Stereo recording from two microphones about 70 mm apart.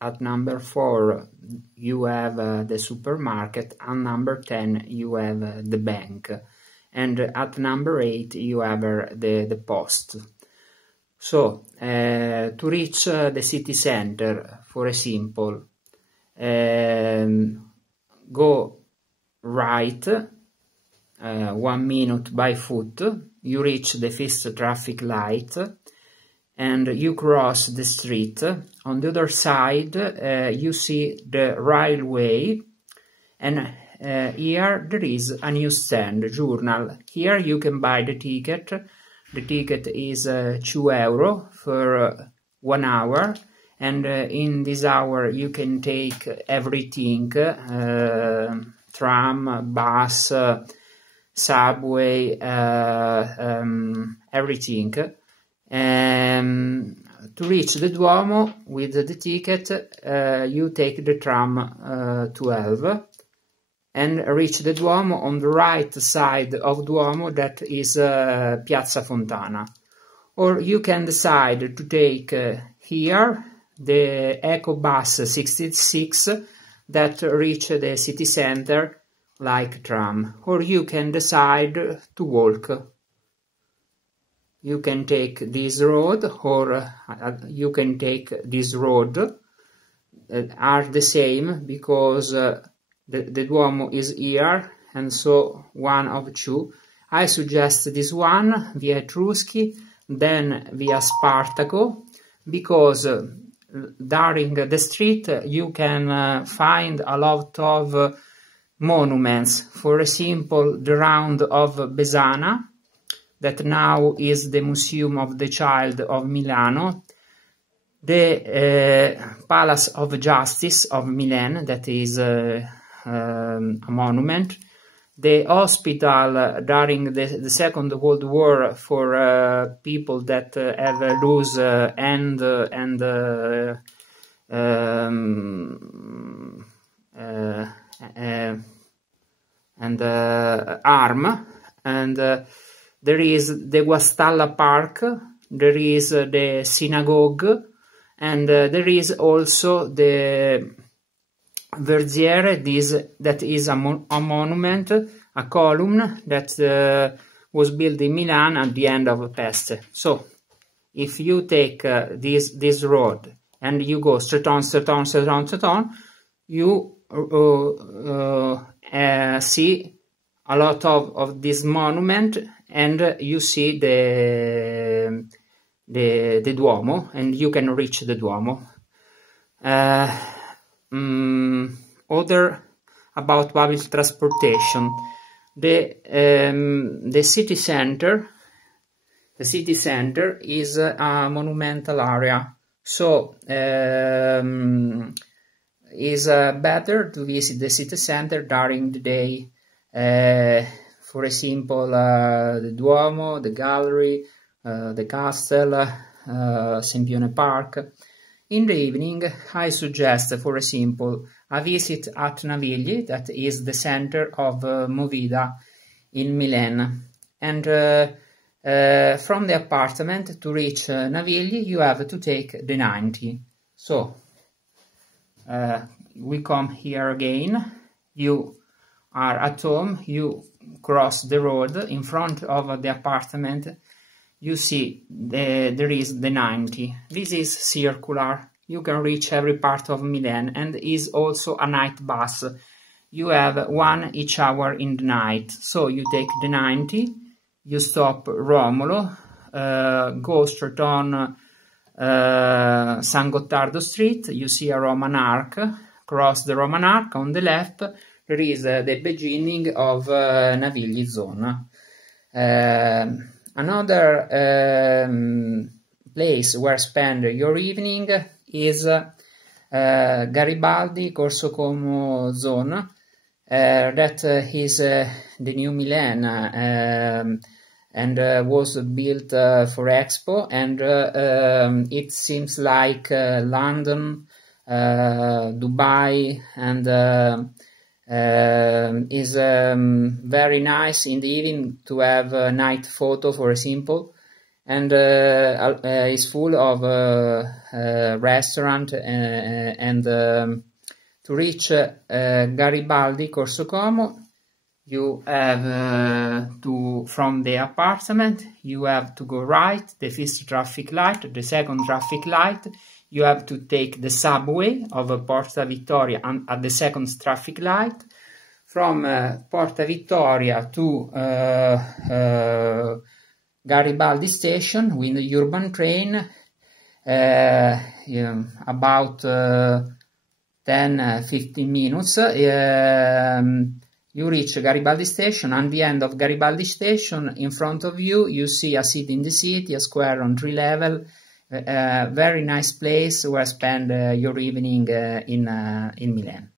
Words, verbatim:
At number four you have uh, the supermarket, at number ten you have uh, the bank, and at number eight you have uh, the, the post. So, uh, to reach uh, the city center, for example, um, go right uh, one minute by foot, you reach the fifth traffic light, and you cross the street. On the other side uh, you see the railway, and uh, here there is a newsstand, journal. Here you can buy the ticket. The ticket is uh, two euro for uh, one hour, and uh, in this hour you can take everything, uh, tram, bus, uh, subway, uh, um, everything. Um, to reach the Duomo with the ticket, uh, you take the tram uh, twelve and reach the Duomo on the right side of Duomo, that is uh, Piazza Fontana. Or you can decide to take uh, here the EcoBus sixty-six that reach the city center like tram. Or you can decide to walk. You can take this road, or uh, you can take this road, uh, are the same, because uh, the, the Duomo is here, and so one of two. I suggest this one, via Etruschi, then via Spartaco, because uh, during the street uh, you can uh, find a lot of uh, monuments. For example, the Round of Besana, that now is the Museum of the Child of Milano, the uh, Palace of Justice of Milan, that is uh, um, a monument, the hospital uh, during the, the Second World War for uh, people that uh, have uh, lose uh, hand uh, and uh, um, uh, uh, and uh, arm, and uh, there is the Guastalla Park, there is uh, the synagogue, and uh, there is also the Verziere, this, that is a, mo a monument, a column that uh, was built in Milan at the end of Peste. So, if you take uh, this, this road and you go straight on, straight on, straight on, straight on, you uh, uh, uh, see a lot of, of this monument, and uh, you see the, the, the Duomo, and you can reach the Duomo. Uh, um, other about public transportation. The, um, the city center The city center is a monumental area, so um, it's uh, better to visit the city center during the day. Uh, for example, uh, the Duomo, the gallery, uh, the castle, uh, Sempione Park. In the evening, I suggest, for example, a visit at Navigli, that is the center of uh, Movida in Milan. And uh, uh, from the apartment to reach uh, Navigli, you have to take the ninety. So, uh, we come here again, you are at home, you cross the road, in front of the apartment, you see the, there is the ninety. This is circular, you can reach every part of Milan, and is also a night bus. You have one each hour in the night, so you take the ninety, you stop Romolo, uh, go straight on uh, San Gottardo Street, you see a Roman arc, cross the Roman arc, on the left there is uh, the beginning of uh, Navigli zone. Uh, another um, place where spend your evening is uh, uh, Garibaldi Corso Como zone, uh, that uh, is uh, the new Milan, uh, um, and uh, was built uh, for Expo, and uh, um, it seems like uh, London, uh, Dubai, and uh, Uh, is um, very nice in the evening to have a night photo, for example, and uh, uh, is full of uh, uh, restaurant, uh, and um, to reach uh, Garibaldi Corso Como, you have uh, to, from the apartment, you have to go right, the first traffic light, the second traffic light. You have to take the subway of uh, Porta Vittoria at the second traffic light. From uh, Porta Vittoria to uh, uh, Garibaldi station with the urban train, uh, yeah, about uh, ten to fifteen minutes. Uh, you reach Garibaldi station. At the end of Garibaldi station, in front of you, you see a city in the city, a square on three level. A uh, very nice place where spend uh, your evening uh, in uh, in Milan.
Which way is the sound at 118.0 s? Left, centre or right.
Right.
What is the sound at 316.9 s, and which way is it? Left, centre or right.
Speech, right.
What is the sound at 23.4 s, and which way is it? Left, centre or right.
Speech, right.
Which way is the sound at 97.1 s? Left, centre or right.
Right.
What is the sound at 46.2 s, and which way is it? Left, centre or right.
Speech, right.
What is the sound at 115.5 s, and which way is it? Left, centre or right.
Speech, right.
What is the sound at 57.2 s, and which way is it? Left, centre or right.
Speech, right.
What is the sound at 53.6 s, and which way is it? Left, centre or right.
Speech, right.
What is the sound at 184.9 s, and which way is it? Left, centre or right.
Speech, right.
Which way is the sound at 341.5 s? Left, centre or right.
Right.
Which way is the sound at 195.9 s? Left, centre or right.
Right.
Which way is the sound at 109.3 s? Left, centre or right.
Right.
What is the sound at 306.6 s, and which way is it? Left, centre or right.
Speech, right.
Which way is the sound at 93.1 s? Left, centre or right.
Right.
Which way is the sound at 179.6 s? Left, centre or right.
Right.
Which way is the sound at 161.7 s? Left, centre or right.
Right.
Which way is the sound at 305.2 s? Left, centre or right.
Right.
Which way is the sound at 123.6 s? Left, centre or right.
Right.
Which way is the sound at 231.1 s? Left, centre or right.
Right.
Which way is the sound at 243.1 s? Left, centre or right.
Right.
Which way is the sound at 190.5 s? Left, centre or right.
Right.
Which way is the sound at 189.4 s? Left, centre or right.
Right.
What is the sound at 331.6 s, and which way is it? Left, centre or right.
Speech, right.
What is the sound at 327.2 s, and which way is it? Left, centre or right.
Speech, right.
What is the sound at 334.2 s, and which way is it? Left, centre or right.
Speech, right.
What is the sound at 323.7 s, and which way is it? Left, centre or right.
Speech, right.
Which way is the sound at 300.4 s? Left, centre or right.
Right.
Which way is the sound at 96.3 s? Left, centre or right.
Right.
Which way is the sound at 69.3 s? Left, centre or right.
Right.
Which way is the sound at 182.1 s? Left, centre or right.
Right.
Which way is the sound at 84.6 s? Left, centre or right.
Right.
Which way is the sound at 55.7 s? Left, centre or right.
Right.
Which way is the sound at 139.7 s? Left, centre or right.
Right.